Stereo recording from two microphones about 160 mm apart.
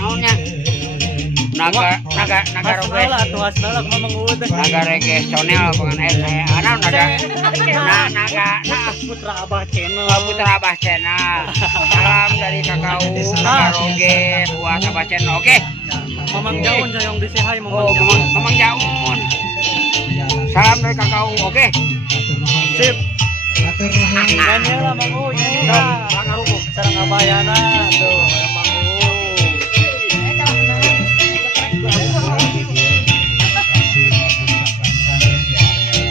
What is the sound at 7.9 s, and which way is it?
Speech, 10° left (ahead or behind).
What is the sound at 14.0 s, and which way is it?
Speech, 15° left (ahead or behind).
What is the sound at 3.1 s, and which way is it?
Speech, 15° right (ahead or behind).